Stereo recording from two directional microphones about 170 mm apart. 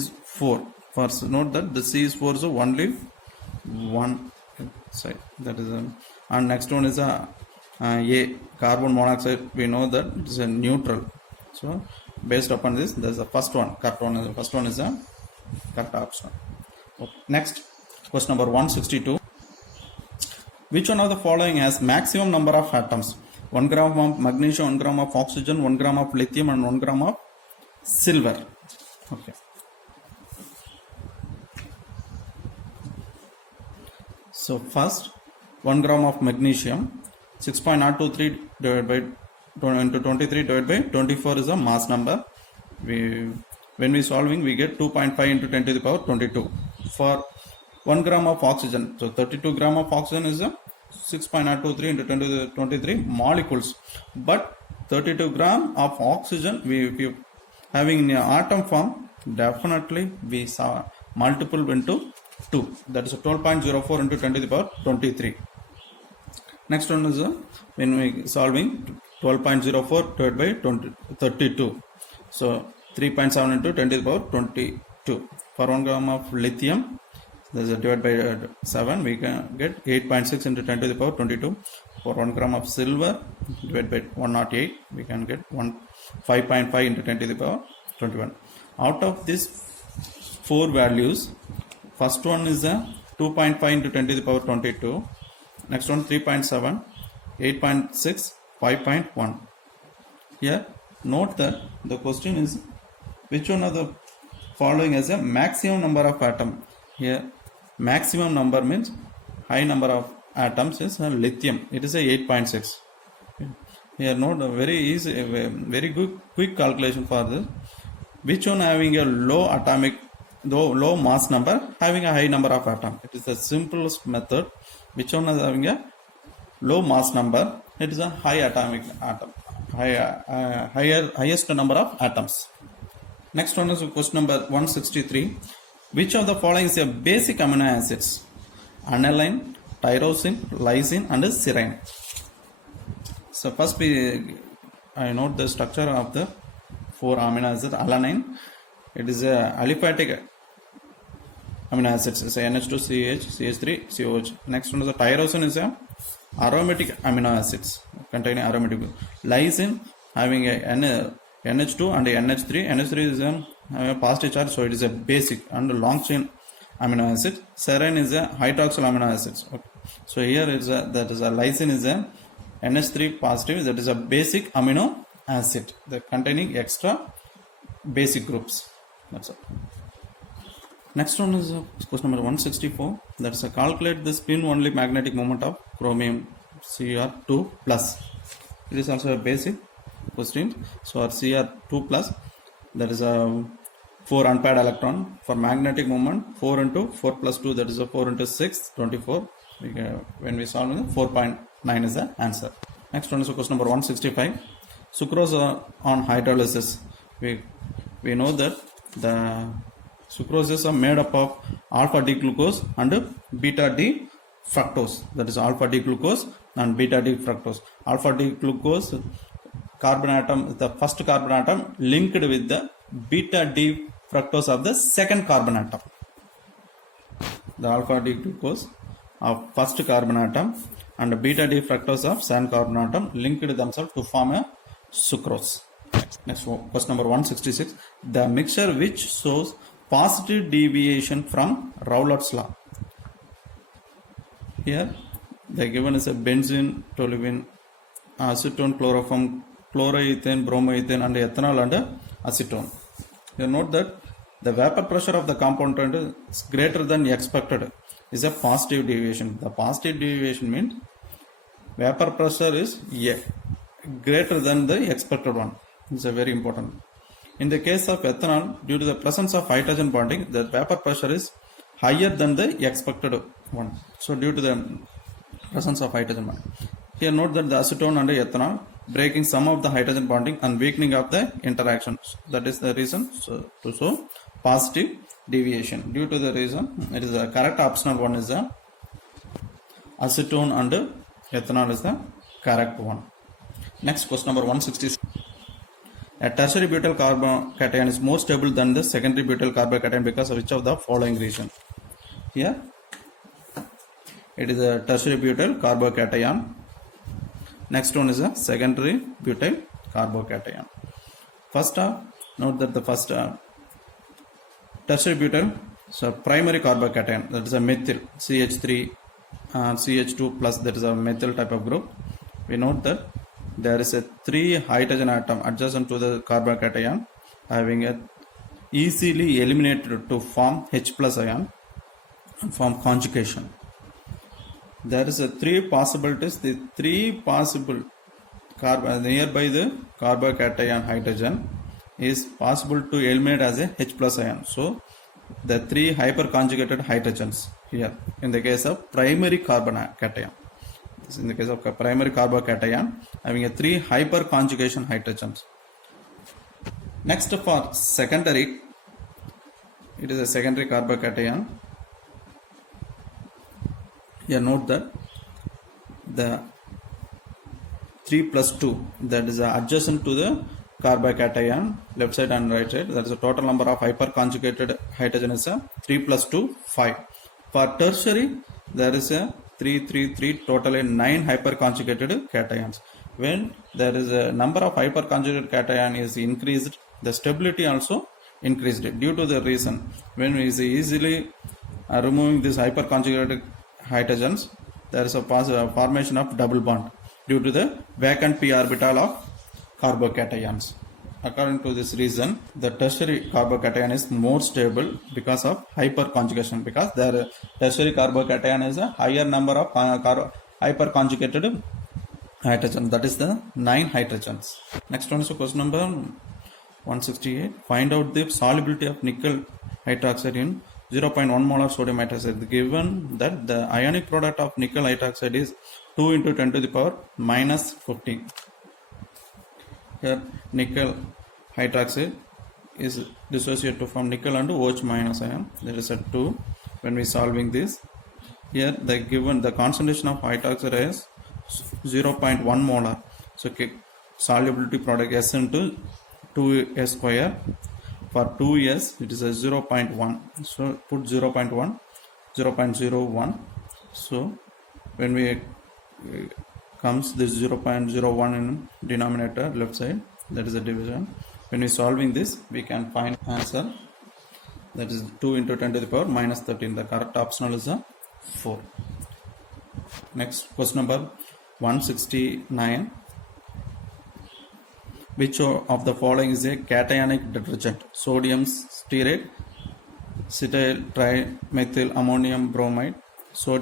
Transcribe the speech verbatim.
four. First note that the C is four, so only one side, that is a, and next one is a, a carbon monoxide. We know that it is a neutral, so based upon this, there is the first one, correct one. The first one is a correct option. Okay. Next, question number one sixty-two. Which one of the following has maximum number of atoms? one gram of magnesium, one gram of oxygen, one gram of lithium, and one gram of silver. Okay. So first, one gram of magnesium, six point zero two three divided by into twenty-three divided by twenty-four is a mass number. We when we solving, we get two point five into ten to the power twenty-two. For one gram of oxygen, so thirty-two gram of oxygen is a six point zero two three into ten to the twenty-three molecules. But thirty-two gram of oxygen, we if you having in an atom form, definitely we saw multiple into two. That is a twelve point zero four into ten to the power twenty-three. Next one is a, when we solving twelve point zero four divided by twenty, thirty-two. So three point seven into ten to the power twenty-two. For one gram of lithium, there is a divided by seven, we can get eight point six into ten to the power twenty-two. For one gram of silver, divided by one hundred eight, we can get five point five into ten to the power twenty-one. Out of these four values, first one is a two point five into ten to the power twenty-two. Next one three point seven, eight point six, five point one. Here, note that the question is which one of the following has a maximum number of atoms. Here, maximum number means high number of atoms is lithium. It is a eight point six. Here, note a very easy, very good quick calculation for this. Which one having a low atomic, though low mass number, having a high number of atoms? It is the simplest method. Which one is having a low mass number? It is a high atomic atom, high, uh, higher highest number of atoms. Next one is question number one sixty-three. Which of the following is a basic amino acids? Aniline, tyrosine, lysine, and serine. So first we I note the structure of the four amino acids. Alanine, it is a aliphatic amino acids. It's a N H two C H, C H three, C O H. Next one is a tyrosine, is a aromatic amino acids containing aromatic. Lysine having a N, NH two and a N H three. N H three is a, a positive charge, so it is a basic and long chain amino acid. Serine is a hydroxyl amino acids. Okay. So here is a, that is a lysine is a N H three positive, that is a basic amino acid that containing extra basic groups. That's it. Next one is question number one sixty-four. That's a calculate the spin only magnetic moment of chromium C R two plus. It is also a basic question. So our C R two plus, that is a four unpaired electron. For magnetic moment, four into four plus two, that is a four into six, twenty-four. We can, when we solve it, four point nine is the answer. Next one is question number one sixty-five. Sucrose on hydrolysis. We, we know that the sucroses are made up of alpha D glucose and beta D fructose. That is alpha D glucose and beta D fructose. Alpha D glucose carbon atom, the first carbon atom linked with the beta D fructose of the second carbon atom. The alpha D glucose of first carbon atom and the beta D fructose of second carbon atom linked themselves to form a sucrose. Next question number one sixty-six. The mixture which shows positive deviation from Rowlett's law. Here they given us a benzene, toluene, acetone, chloroform, chloroethane, bromoethane and ethanol and acetone. You note that the vapor pressure of the compound is greater than expected. Is a positive deviation. The positive deviation means vapor pressure is greater than the expected one. This is very important. In the case of ethanol, due to the presence of hydrogen bonding, the vapor pressure is higher than the expected one. So due to the presence of hydrogen bonding. Here note that the acetone and the ethanol breaking some of the hydrogen bonding and weakening of the interactions. That is the reason so, to show positive deviation. Due to the reason, it is the correct optional one is the acetone and ethanol is the correct one. Next question number one sixty-six. A tertiary butyl carbocation is more stable than the secondary butyl carbocation because of which of the following reason? Here it is a tertiary butyl carbocation. Next one is a secondary butyl carbocation. First uh, note that the first uh, tertiary butyl, so primary carbocation, that is a methyl C H three uh, C H two plus, that is a methyl type of group. We note that there is a three hydrogen atom adjacent to the carbocation having a easily eliminated to form H plus ion and form conjugation. There is a three possibilities. The three possible carb nearby the carbocation hydrogen is possible to eliminate as a H plus ion. So the three hyperconjugated hydrogens here in the case of primary carbocation. In the case of primary carbocation having a three hyperconjugation hydrogens. Next for secondary, it is a secondary carbocation. Here note that the three plus two, that is adjacent to the carbocation, left side and right side, that is the total number of hyperconjugated hydrogen is a three plus two, five. For tertiary, there is a three, three, three, totally nine hyperconjugated cations. When there is a number of hyperconjugated cation is increased, the stability also increased. Due to the reason, when we is easily uh, removing these hyperconjugated hydrogens, there is a formation of double bond due to the vacant p orbital of carbocations. According to this reason, the tertiary carbocation is more stable because of hyperconjugation, because the tertiary carbocation is a higher number of hyperconjugated hydrogen, that is the nine hydrogens. Next one is question number one sixty-eight. Find out the solubility of nickel hydroxide in zero point one molar sodium hydroxide. Given that the ionic product of nickel hydroxide is two into ten to the power minus fifteen. Here nickel hydroxide is dissociated from nickel and OH minus ion. There is a two when we solving this. Here the given the concentration of hydroxide is zero point one molar. So okay, solubility product S into two S square. For two S it is a zero point one. So put zero point one, zero point zero one. So when we uh, comes this zero point zero one in denominator left side, that is a division. When we solving this, we can find answer, that is two into ten to the power minus thirteen. The correct optional is a four. Next question number one sixty-nine. Which of the following is a cationic detergent? Sodium stearate, cetyl trimethyl ammonium bromide, sodium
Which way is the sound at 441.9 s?
60° left (ahead or behind).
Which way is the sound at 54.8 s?
55° left (ahead or behind).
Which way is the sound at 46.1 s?
55° left (ahead or behind).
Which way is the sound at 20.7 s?
50° left (ahead or behind).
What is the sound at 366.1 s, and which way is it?
Speech, 55° left (ahead or behind).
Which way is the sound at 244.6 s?
55° left (ahead or behind).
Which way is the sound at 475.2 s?
55° left (ahead or behind).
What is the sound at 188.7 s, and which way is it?
Speech, 60° left (ahead or behind).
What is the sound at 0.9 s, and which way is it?
Speech, 60° left (ahead or behind).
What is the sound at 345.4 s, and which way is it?
Speech, 55° left (ahead or behind).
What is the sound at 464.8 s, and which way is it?
Speech, 55° left (ahead or behind).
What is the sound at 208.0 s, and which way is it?
A man's voice, 55° left (ahead or behind).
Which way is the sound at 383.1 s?
45° left (ahead or behind).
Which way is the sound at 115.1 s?
50° left (ahead or behind).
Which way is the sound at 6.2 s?
55° left (ahead or behind).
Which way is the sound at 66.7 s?
65° left (ahead or behind).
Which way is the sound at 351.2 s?
55° left (ahead or behind).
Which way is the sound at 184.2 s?
50° left (ahead or behind).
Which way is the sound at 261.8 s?
50° left (ahead or behind).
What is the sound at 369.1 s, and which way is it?
Speech, 55° left (ahead or behind).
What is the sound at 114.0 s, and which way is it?
Speech, 50° left (ahead or behind).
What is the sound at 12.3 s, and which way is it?
Speech, 55° left (ahead or behind).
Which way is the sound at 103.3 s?
60° left (ahead or behind).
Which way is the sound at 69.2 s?
50° left (ahead or behind).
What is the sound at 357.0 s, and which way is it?
Speech, 50° left (ahead or behind).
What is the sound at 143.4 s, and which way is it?
Speech, 60° left (ahead or behind).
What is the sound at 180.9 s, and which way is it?
Speech, 50° left (ahead or behind).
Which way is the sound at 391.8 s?
55° left (ahead or behind).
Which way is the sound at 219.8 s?
45° left (ahead or behind).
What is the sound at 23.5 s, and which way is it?
A man's voice, 50° left (ahead or behind).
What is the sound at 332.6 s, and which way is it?
Speech, 60° left (ahead or behind).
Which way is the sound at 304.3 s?
60° left (ahead or behind).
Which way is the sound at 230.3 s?
50° left (ahead or behind).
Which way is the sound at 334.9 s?
50° left (ahead or behind).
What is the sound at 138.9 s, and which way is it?
Speech, 50° left (ahead or behind).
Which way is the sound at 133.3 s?
50° left (ahead or behind).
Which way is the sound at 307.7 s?
60° left (ahead or behind).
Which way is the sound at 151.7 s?
45° left (ahead or behind).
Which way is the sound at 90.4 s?
50° left (ahead or behind).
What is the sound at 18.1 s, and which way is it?
Speech, 50° left (ahead or behind).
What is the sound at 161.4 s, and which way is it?
Speech, 55° left (ahead or behind).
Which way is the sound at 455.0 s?
60° left (ahead or behind).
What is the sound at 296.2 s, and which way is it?
Speech, 55° left (ahead or behind).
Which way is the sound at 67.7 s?
50° left (ahead or behind).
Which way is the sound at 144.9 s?
45° left (ahead or behind).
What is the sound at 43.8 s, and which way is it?
Speech, 55° left (ahead or behind).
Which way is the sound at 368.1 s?
60° left (ahead or behind).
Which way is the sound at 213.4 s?
60° left (ahead or behind).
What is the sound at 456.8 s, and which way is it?
Speech, 55° left (ahead or behind).